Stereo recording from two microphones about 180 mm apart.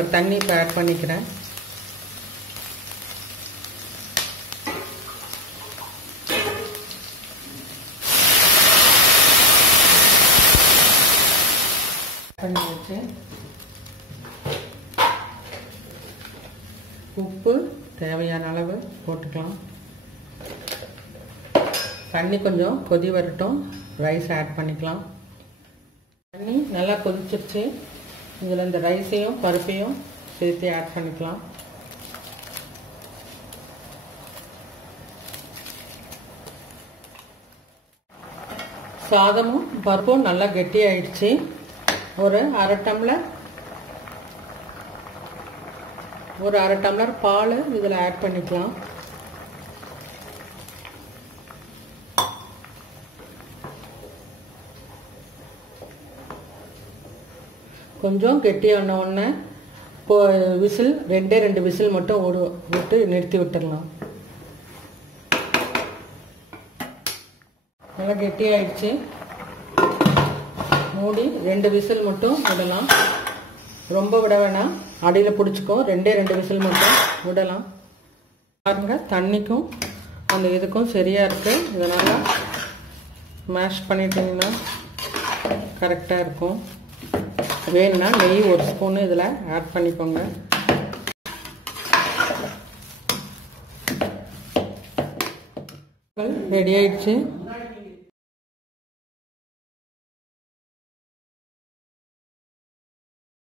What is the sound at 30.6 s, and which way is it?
Speech, 45° right (ahead or behind).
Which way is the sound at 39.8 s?
35° right (ahead or behind).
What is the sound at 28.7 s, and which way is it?
Speech, 40° right (ahead or behind).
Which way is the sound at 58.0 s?
40° right (ahead or behind).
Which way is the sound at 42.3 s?
45° right (ahead or behind).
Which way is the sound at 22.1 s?
55° right (ahead or behind).